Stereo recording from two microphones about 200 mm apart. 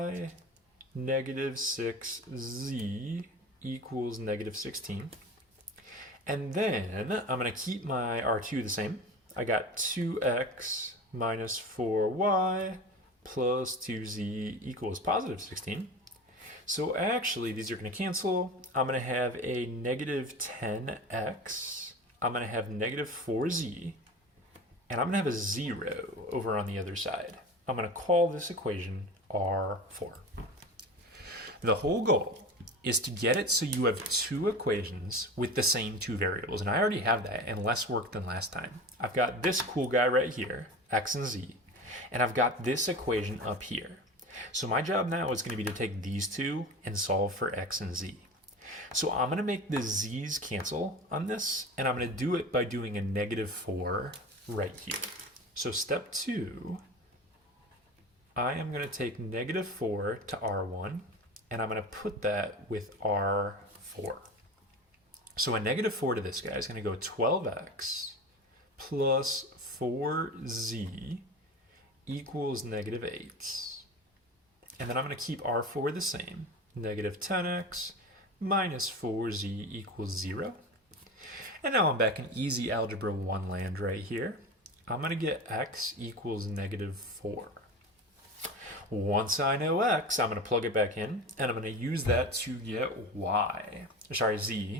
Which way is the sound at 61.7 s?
45° right (ahead or behind).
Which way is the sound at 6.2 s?
40° right (ahead or behind).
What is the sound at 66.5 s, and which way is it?
Speech, 45° right (ahead or behind).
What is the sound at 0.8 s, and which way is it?
Speech, 40° right (ahead or behind).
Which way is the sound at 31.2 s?
50° right (ahead or behind).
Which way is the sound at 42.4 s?
40° right (ahead or behind).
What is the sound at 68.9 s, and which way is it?
Speech, 50° right (ahead or behind).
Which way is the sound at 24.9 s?
40° right (ahead or behind).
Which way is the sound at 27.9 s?
40° right (ahead or behind).